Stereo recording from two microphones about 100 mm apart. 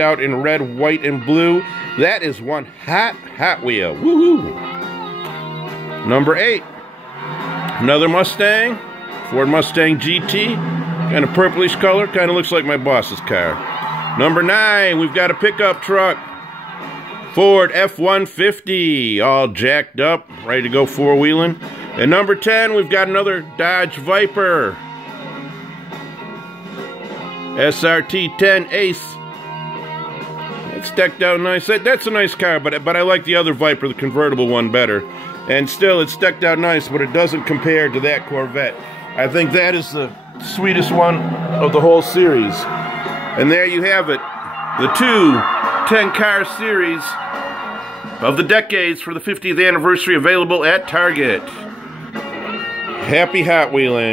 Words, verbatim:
out in red, white, and blue. That is one hot Hot Wheel. Woohoo! Number eight, another Mustang, Ford Mustang G T, kind of purplish color, kind of looks like my boss's car. Number nine, we've got a pickup truck, Ford F one fifty, all jacked up, ready to go four-wheeling. And number ten, we've got another Dodge Viper, S R T ten Ace. It's decked out nice. That, that's a nice car, but, but I like the other Viper, the convertible one, better. And still, it's decked out nice, but it doesn't compare to that Corvette. I think that is the sweetest one of the whole series. And there you have it. The two ten-car series of the decades for the fiftieth anniversary available at Target. Happy Hot Wheeling.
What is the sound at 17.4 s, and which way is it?
Speech, 10° left (ahead or behind).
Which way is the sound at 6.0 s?
15° left (ahead or behind).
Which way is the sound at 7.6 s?
10° left (ahead or behind).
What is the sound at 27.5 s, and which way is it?
Speech, 5° left (ahead or behind).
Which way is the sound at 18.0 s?
15° left (ahead or behind).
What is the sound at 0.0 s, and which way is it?
Speech, 20° left (ahead or behind).